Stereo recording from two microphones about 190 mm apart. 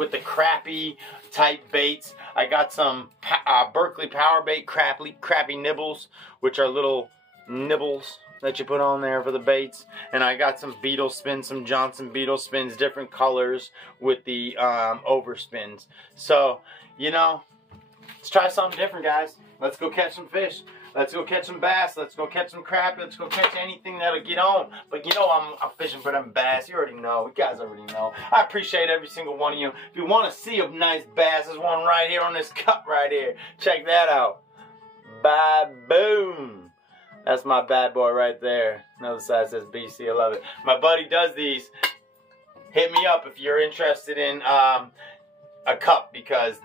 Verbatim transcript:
with the crappie type baits. I got some uh, Berkley Power Bait crappy, crappy nibbles, which are little nibbles that you put on there for the baits. And I got some Beetle Spins, some Johnson Beetle Spins, different colors with the um, overspins. So, you know, let's try something different, guys. Let's go catch some fish. Let's go catch some bass. Let's go catch some crappie. Let's go catch anything that'll get on. But you know I'm, I'm fishing for them bass. You already know. You guys already know. I appreciate every single one of you. If you want to see a nice bass, there's one right here on this cup right here. Check that out. Ba-boom. That's my bad boy right there. Another side says B C. I love it. My buddy does these. Hit me up if you're interested in um, a cup, because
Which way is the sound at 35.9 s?
5° right (ahead or behind).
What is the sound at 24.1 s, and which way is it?
Speech, 5° right (ahead or behind).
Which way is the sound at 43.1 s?
5° right (ahead or behind).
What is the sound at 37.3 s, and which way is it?
Speech, 5° right (ahead or behind).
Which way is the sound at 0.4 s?
5° right (ahead or behind).